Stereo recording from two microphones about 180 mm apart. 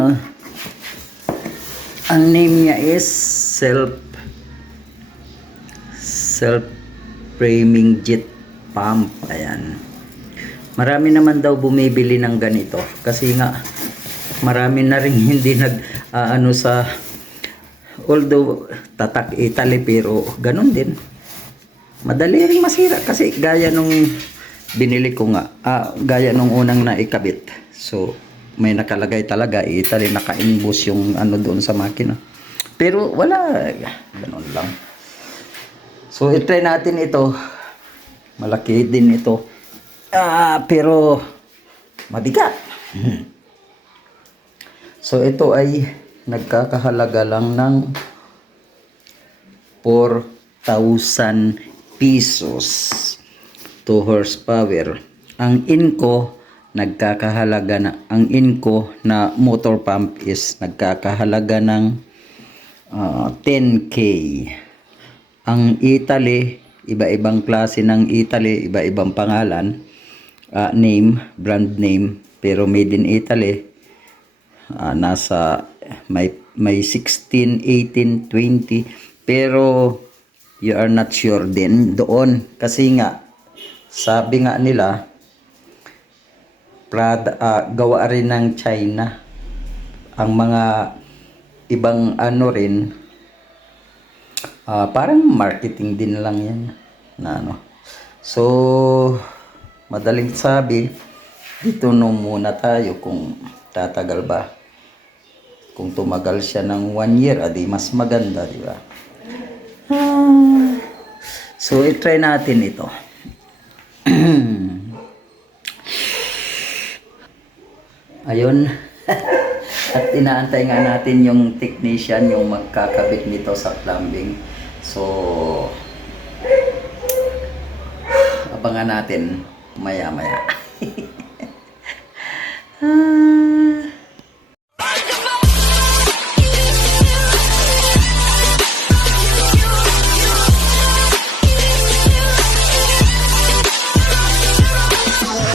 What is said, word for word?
Uh, ang name niya is self self framing jet pump. Ayan, marami naman daw bumibili ng ganito kasi nga marami na rin hindi nag uh, ano sa, although tatak Italy, pero ganun din madali rin masira kasi gaya nung binili ko nga, uh, gaya nung unang naikabit. So may nakalagay talaga Italy, naka-inbox yung ano doon sa makina, pero wala, ganun lang. So i-try natin ito, malaki din ito, ah, pero mabigat. So ito ay nagkakahalaga lang ng four thousand pesos, two horsepower. Ang Inco nagkakahalaga na, ang Inco na motor pump is nagkakahalaga ng uh, ten K. Ang Italy, iba-ibang klase ng Italy, iba-ibang pangalan, uh, name, brand name, pero made in Italy, uh, nasa may may sixteen, eighteen, twenty, pero you are not sure din doon kasi nga sabi nga nila Prada, uh, gawa rin ng China. Ang mga ibang ano rin, uh, parang marketing din lang yan na ano. So madaling sabi, dito no muna tayo kung tatagal ba. Kung tumagal siya ng one year, adi mas maganda, di ba? Ah, so i-try natin ito. Ayun. At inaantay nga natin yung technician, yung magkakabit nito sa plumbing. So abangan natin maya maya. ah.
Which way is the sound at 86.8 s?
5° left (ahead or behind).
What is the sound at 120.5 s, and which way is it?
Dog, 15° right (ahead or behind).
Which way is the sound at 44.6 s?
10° left (ahead or behind).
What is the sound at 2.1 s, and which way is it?
Speech, 20° left (ahead or behind).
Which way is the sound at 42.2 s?
10° left (ahead or behind).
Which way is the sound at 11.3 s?
10° left (ahead or behind).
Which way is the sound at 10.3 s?
10° left (ahead or behind).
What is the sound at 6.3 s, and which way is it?
Speech, 5° left (ahead or behind).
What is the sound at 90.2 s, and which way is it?
Speech, 10° left (ahead or behind).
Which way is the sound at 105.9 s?
5° left (ahead or behind).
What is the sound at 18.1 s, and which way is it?
Speech, 10° left (ahead or behind).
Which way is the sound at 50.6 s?
15° left (ahead or behind).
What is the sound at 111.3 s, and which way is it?
Speech, 15° left (ahead or behind).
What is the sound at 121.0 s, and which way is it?
Speech, 5° right (ahead or behind).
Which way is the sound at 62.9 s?
15° left (ahead or behind).